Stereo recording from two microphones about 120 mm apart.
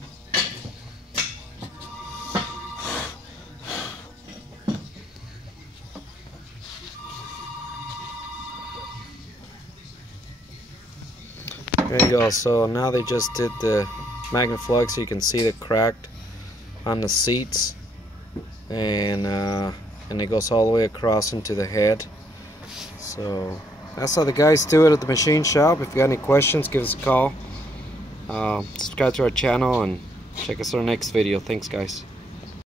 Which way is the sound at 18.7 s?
35° left (ahead or behind).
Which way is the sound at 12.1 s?
30° left (ahead or behind).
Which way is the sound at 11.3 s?
20° left (ahead or behind).